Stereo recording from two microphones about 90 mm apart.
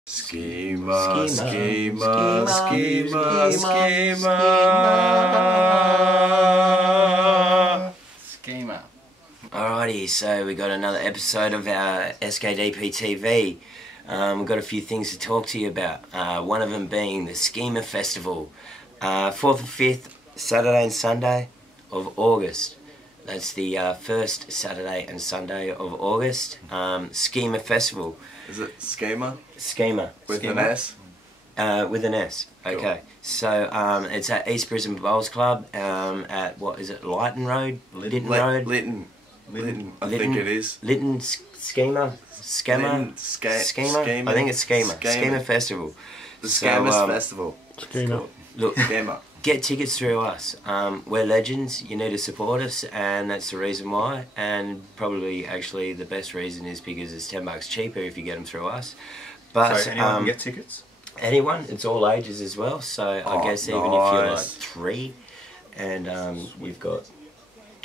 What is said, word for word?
Schema, schema, schema, schema. Schema. Alrighty, so we got another episode of our S K D P T V. Um, we've got a few things to talk to you about. Uh, one of them being the Schema Festival. Uh, fourth and fifth, Saturday and Sunday of August. That's the uh, first Saturday and Sunday of August. Um, Schema Festival. Is it Schema? Schema. With Schema? An S? Uh, with an S. Okay. Cool. So um, it's at East Brisbane Bowls Club um, at, what is it, Lytton Road? Lytton Road? Lytton. Lytton. I Lytton, think it is. Lytton Schema? Schema? Schema? Schema? I think it's Schema. Schema, Schema Festival. The Schema so, um, Festival. Schema. Look, Schema. Get tickets through us. Um, we're legends, you need to support us, and that's the reason why. And probably actually the best reason is because it's ten bucks cheaper if you get them through us. But so anyone um, can get tickets? Anyone, it's all ages as well, so oh, I guess even nice. if you're like three and um, you've got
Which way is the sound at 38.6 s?
15° right (ahead or behind).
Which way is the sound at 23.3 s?
5° left (ahead or behind).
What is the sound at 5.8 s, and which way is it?
Chant, centre (ahead or behind).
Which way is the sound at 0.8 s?
5° left (ahead or behind).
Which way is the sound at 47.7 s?
15° left (ahead or behind).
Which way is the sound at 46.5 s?
10° right (ahead or behind).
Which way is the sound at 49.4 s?
5° left (ahead or behind).